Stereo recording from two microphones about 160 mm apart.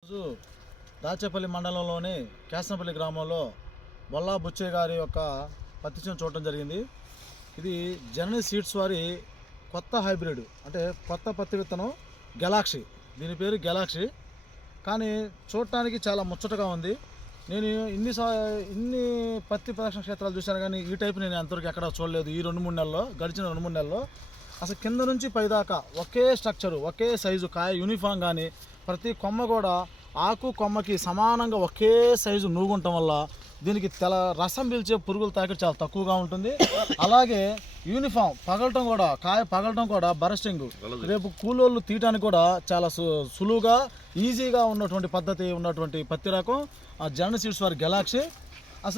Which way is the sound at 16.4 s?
Centre (ahead or behind).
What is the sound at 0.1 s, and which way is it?
A man's voice, centre (ahead or behind).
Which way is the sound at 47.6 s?
10° left (ahead or behind).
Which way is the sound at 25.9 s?
Centre (ahead or behind).